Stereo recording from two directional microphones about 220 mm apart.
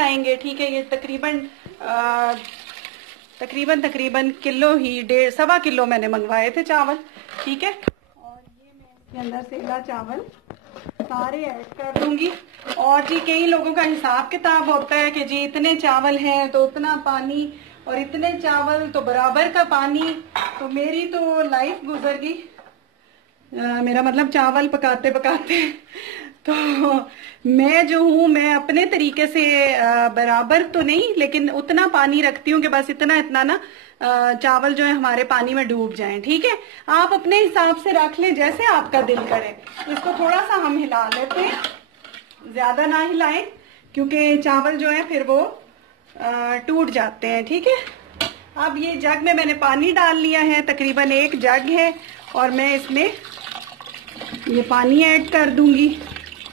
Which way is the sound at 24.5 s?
50° right (ahead or behind).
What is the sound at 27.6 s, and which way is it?
Speech, 50° right (ahead or behind).